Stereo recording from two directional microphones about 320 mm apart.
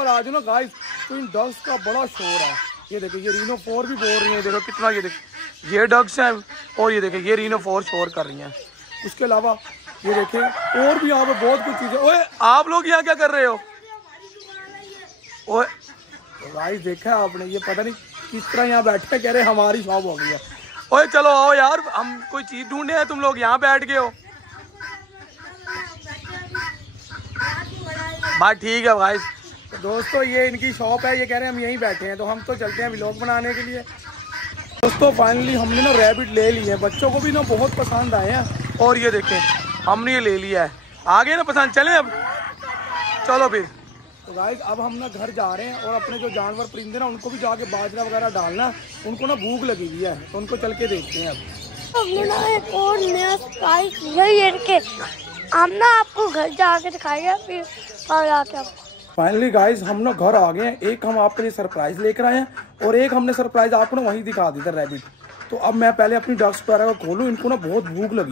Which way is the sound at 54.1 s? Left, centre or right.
Centre.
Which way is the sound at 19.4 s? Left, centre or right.
Left.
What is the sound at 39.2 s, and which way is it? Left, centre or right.
Speech, left.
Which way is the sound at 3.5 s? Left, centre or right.
Left.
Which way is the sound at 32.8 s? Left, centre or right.
Left.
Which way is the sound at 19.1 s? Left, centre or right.
Centre.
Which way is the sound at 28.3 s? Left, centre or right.
Centre.